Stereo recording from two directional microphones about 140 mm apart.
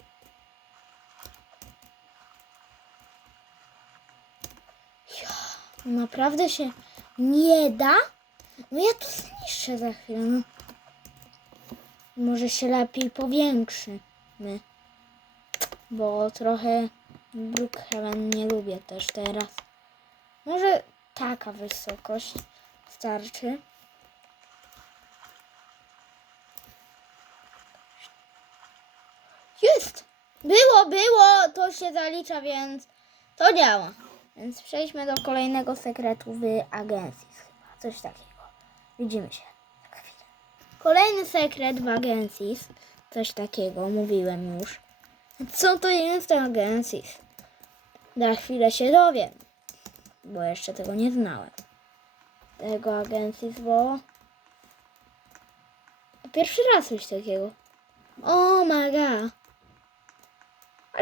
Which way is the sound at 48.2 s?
40° left (ahead or behind).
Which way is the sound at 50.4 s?
45° left (ahead or behind).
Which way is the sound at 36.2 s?
5° left (ahead or behind).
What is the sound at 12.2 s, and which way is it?
Speech, 40° left (ahead or behind).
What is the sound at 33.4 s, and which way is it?
Speech, 45° left (ahead or behind).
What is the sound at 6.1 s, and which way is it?
Speech, 45° left (ahead or behind).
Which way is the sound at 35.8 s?
15° left (ahead or behind).